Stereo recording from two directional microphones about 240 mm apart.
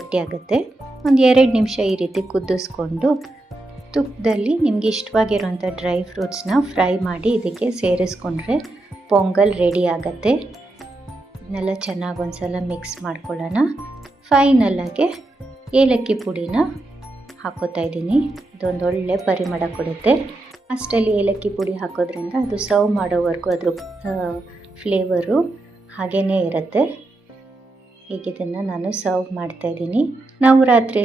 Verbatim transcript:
ಗಟ್ಟಿಯಾಗುತ್ತೆ. ಒಂದು ಎರಡು ನಿಮಿಷ ಈ ರೀತಿ ಕುದಿಸ್ಕೊಂಡು ತುಪ್ಪದಲ್ಲಿ ನಿಮಗೆ ಇಷ್ಟವಾಗಿರೋಂಥ ಡ್ರೈ ಫ್ರೂಟ್ಸ್ನ ಫ್ರೈ ಮಾಡಿ ಇದಕ್ಕೆ ಸೇರಿಸ್ಕೊಂಡ್ರೆ ಪೊಂಗಲ್ ರೆಡಿ ಆಗುತ್ತೆ. ಇದನ್ನೆಲ್ಲ ಚೆನ್ನಾಗಿ ಒಂದು ಸಲ ಮಿಕ್ಸ್ ಮಾಡ್ಕೊಳ್ಳೋಣ. ಫೈನಲ್ಲಾಗೆ ಏಲಕ್ಕಿ ಪುಡಿನ ಹಾಕೋತಾ ಇದ್ದೀನಿ. ಇದೊಂದು ಒಳ್ಳೆ ಪರಿಮಳ ಕೊಡುತ್ತೆ. ಅಷ್ಟರಲ್ಲಿ ಏಲಕ್ಕಿ ಪುಡಿ ಹಾಕೋದ್ರಿಂದ ಅದು ಸರ್ವ್ ಮಾಡೋವರೆಗೂ ಅದ್ರ ಫ್ಲೇವರು ಹಾಗೇ ಇರುತ್ತೆ. ಈಗ ಇದನ್ನು ನಾನು ಸರ್ವ್ ಮಾಡ್ತಾಯಿದ್ದೀನಿ. ನಾವು ರಾತ್ರಿ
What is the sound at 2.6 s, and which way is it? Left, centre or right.
A woman's voice, centre.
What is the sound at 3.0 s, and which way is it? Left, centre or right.
A woman's voice, centre.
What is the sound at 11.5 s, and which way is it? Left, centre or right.
A woman's voice, centre.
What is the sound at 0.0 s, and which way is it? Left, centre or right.
A woman's voice, centre.